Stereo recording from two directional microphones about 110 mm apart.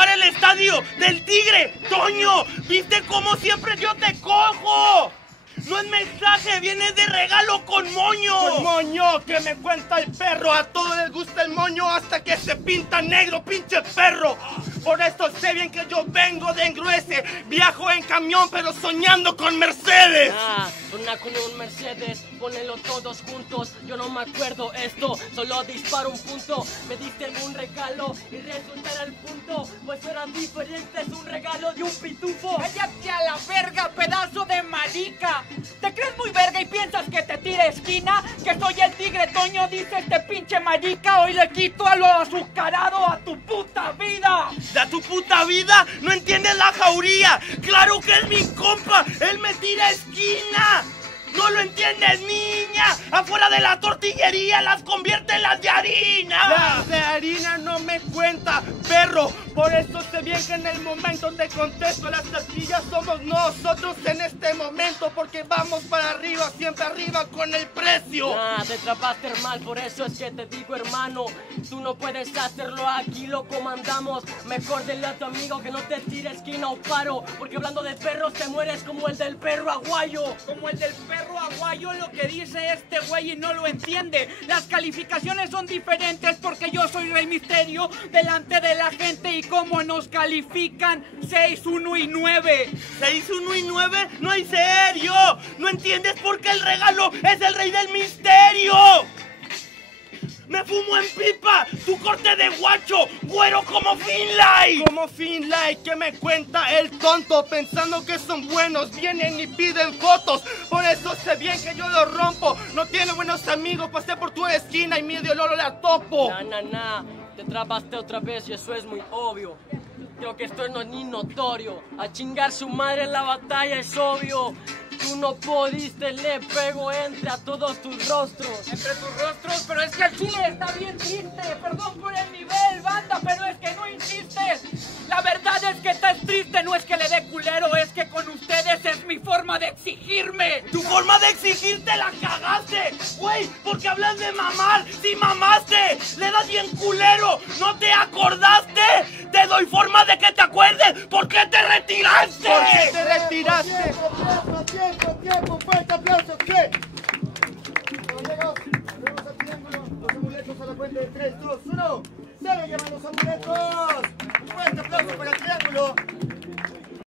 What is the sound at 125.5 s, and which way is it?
Music, 5° left (ahead or behind).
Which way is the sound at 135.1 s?
10° left (ahead or behind).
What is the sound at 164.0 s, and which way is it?
Music, 35° right (ahead or behind).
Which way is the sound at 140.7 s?
30° left (ahead or behind).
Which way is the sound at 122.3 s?
5° left (ahead or behind).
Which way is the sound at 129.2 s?
Centre (ahead or behind).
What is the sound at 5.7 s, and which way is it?
A man's voice, 5° right (ahead or behind).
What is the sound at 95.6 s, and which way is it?
Speech, 10° left (ahead or behind).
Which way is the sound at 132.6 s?
5° left (ahead or behind).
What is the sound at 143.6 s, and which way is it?
Speech, 5° left (ahead or behind).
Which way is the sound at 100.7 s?
20° left (ahead or behind).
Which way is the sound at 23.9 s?
5° left (ahead or behind).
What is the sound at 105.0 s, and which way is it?
Speech, centre (ahead or behind).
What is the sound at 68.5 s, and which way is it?
Speech, 5° right (ahead or behind).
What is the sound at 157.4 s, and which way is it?
Music, 40° right (ahead or behind).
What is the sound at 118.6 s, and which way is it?
Speech, 15° left (ahead or behind).